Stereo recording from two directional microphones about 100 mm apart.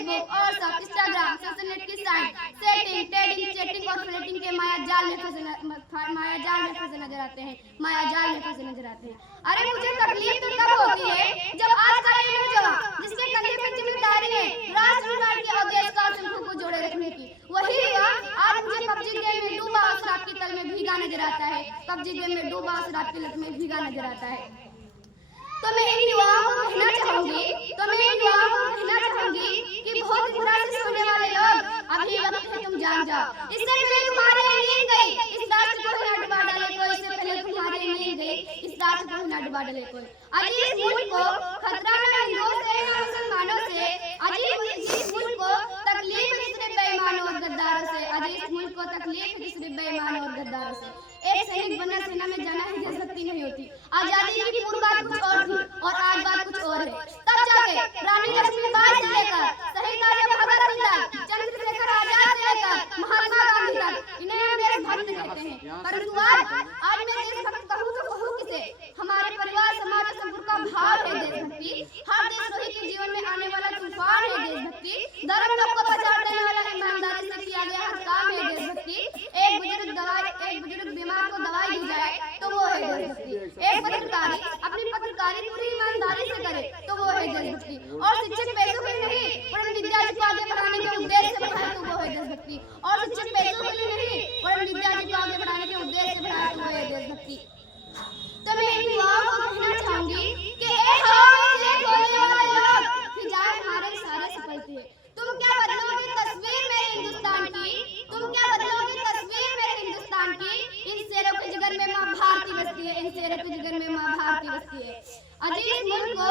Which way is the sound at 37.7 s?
5° left (ahead or behind).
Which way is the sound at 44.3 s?
5° left (ahead or behind).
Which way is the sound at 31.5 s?
10° left (ahead or behind).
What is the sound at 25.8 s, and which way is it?
Speech, 10° left (ahead or behind).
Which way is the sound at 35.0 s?
15° left (ahead or behind).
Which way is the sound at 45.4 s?
40° right (ahead or behind).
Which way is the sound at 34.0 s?
10° left (ahead or behind).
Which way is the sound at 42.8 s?
15° left (ahead or behind).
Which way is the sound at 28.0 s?
10° left (ahead or behind).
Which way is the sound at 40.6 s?
5° left (ahead or behind).